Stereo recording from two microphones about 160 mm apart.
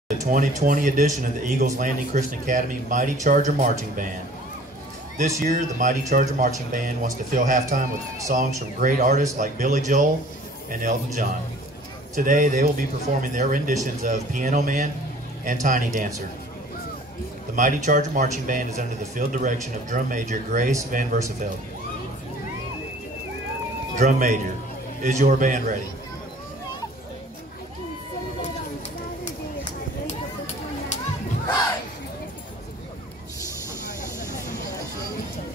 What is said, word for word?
The twenty twenty edition of the Eagles Landing Christian Academy Mighty Charger Marching Band. This year, the Mighty Charger Marching Band wants to fill halftime with songs from great artists like Billy Joel and Elton John. Today, they will be performing their renditions of Piano Man and Tiny Dancer. The Mighty Charger Marching Band is under the field direction of Drum Major Grace Van Verseveld. Drum Major, is your band ready?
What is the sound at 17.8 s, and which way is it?
Speech, 50° right (ahead or behind).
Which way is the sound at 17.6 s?
50° right (ahead or behind).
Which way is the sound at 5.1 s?
55° right (ahead or behind).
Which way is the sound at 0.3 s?
55° right (ahead or behind).